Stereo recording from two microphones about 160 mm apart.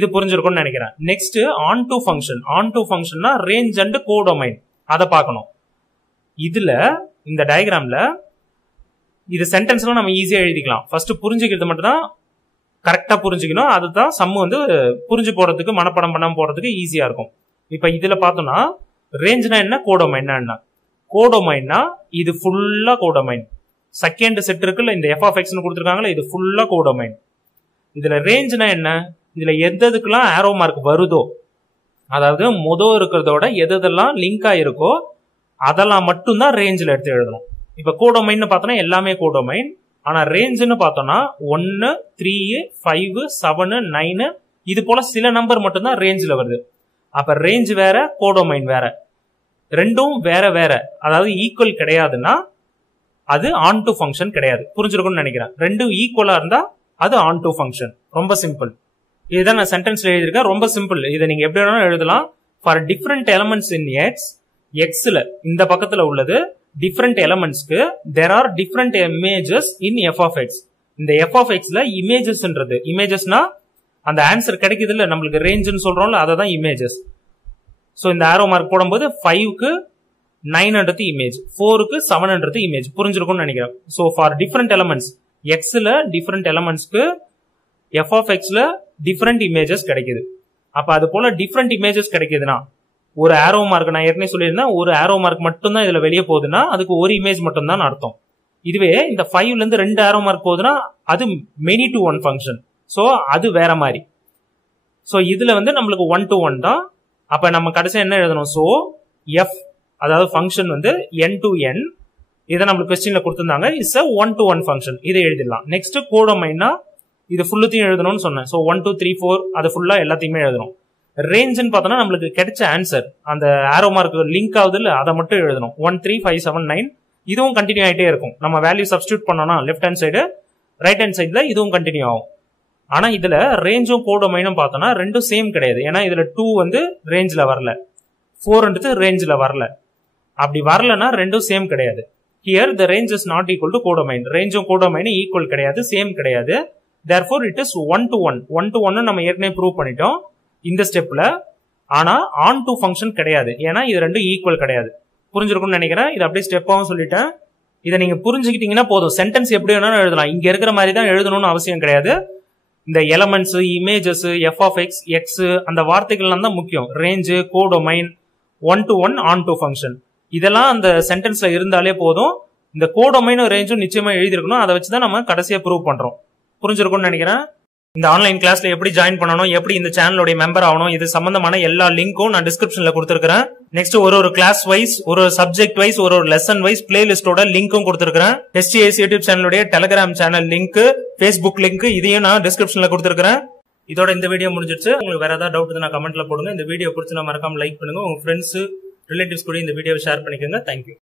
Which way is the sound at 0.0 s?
5° right (ahead or behind).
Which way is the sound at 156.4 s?
5° left (ahead or behind).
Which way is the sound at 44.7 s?
Centre (ahead or behind).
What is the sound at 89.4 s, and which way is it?
A man's voice, centre (ahead or behind).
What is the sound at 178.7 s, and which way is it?
A man's voice, centre (ahead or behind).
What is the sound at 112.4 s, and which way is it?
A man's voice, 5° left (ahead or behind).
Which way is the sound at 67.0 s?
5° right (ahead or behind).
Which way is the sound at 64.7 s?
10° right (ahead or behind).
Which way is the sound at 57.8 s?
20° left (ahead or behind).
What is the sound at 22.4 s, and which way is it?
Speech, centre (ahead or behind).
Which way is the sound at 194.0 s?
5° right (ahead or behind).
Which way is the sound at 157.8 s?
5° left (ahead or behind).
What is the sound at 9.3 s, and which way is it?
A man's voice, 5° right (ahead or behind).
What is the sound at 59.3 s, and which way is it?
Speech, centre (ahead or behind).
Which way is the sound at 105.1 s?
10° right (ahead or behind).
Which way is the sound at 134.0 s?
Centre (ahead or behind).